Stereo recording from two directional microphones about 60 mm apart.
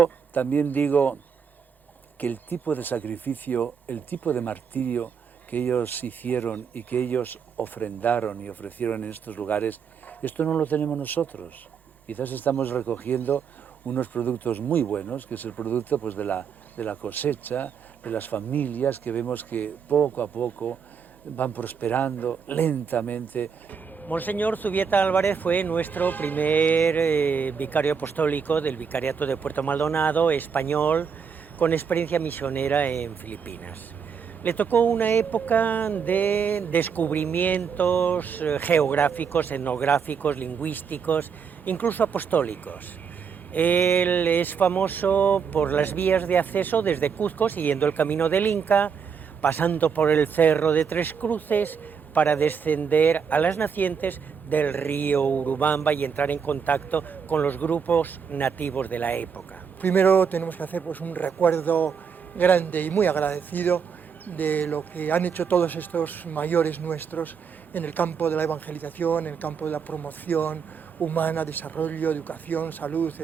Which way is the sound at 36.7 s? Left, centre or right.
Left.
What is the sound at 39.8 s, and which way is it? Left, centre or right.
Speech, left.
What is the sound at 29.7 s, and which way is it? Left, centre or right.
Speech, left.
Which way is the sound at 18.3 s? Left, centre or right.
Left.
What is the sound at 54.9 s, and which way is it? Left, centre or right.
Speech, left.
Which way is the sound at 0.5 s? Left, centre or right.
Left.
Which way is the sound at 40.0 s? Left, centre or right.
Left.